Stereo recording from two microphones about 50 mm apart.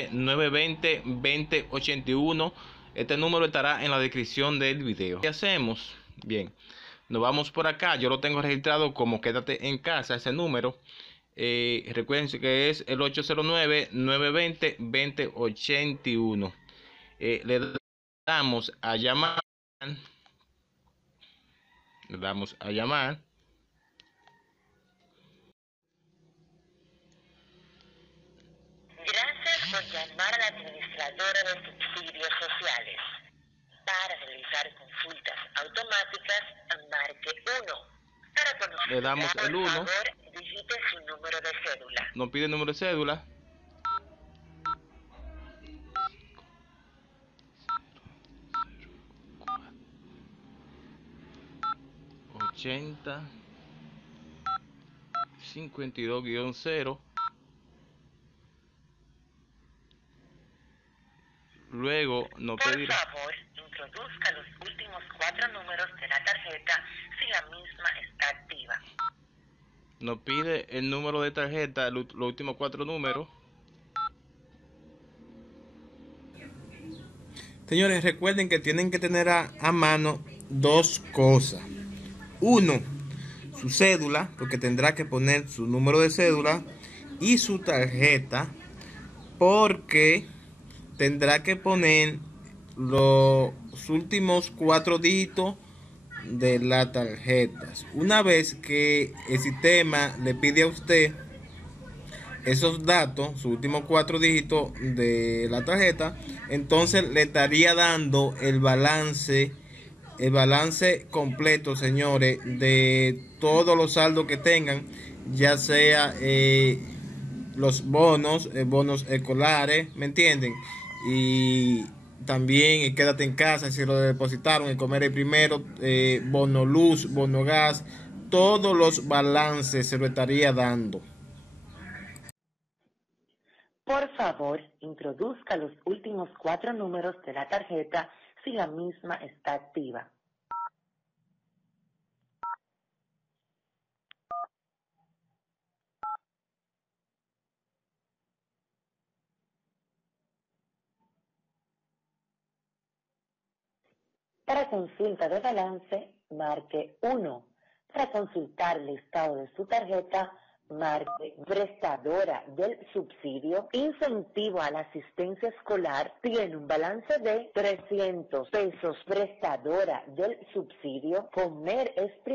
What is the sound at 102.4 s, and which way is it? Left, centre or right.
Speech, left.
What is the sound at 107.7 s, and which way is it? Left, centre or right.
A man's voice, left.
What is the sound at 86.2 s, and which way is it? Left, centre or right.
Speech, left.